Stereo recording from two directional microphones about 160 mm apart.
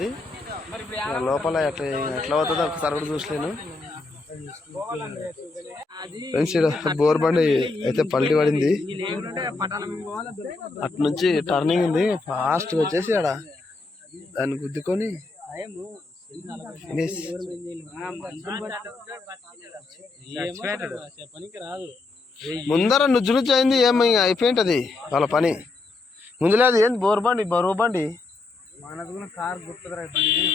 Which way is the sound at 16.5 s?
20° right (ahead or behind).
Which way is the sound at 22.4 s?
Centre (ahead or behind).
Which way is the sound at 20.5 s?
20° right (ahead or behind).